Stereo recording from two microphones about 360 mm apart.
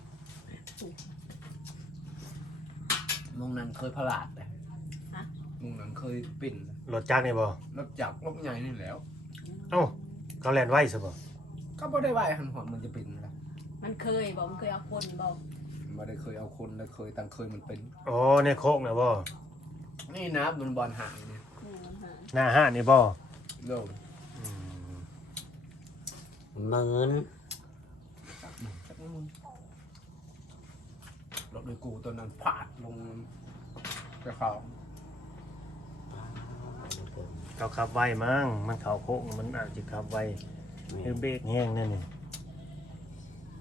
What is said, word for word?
มองนั้นเคยพลาดเลยมองนั้นเคยปิ่นรถจักรนี่บ่รถจักรรถใหญ่นี่แล้วเอ้าเขาแล่นไวซะบ่ก็บ่ได้ไวหันหอมมันจะปิ่นแล้วมันเคยบ่มันเคยเอาคนบ่บ่ได้เคยเอาคนแล้วเคยตั้งเคยมันเป็นอ๋อในโคกน่ะบ่นี่นะมันบอลห่างเนี่ยหน้าห้านี่บ่โดนหมื่นรถโดยกูตอนนั้นพลาดลงกระเขาเขาขับไวมั้งมันเขาโค้งมันอาจจะขับไวคือเบรกแห้งนั่นนี่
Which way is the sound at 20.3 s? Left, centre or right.
Centre.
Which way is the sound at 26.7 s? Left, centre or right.
Centre.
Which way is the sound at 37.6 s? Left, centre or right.
Centre.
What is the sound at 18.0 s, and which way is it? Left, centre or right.
Speech, centre.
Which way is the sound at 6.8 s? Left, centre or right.
Centre.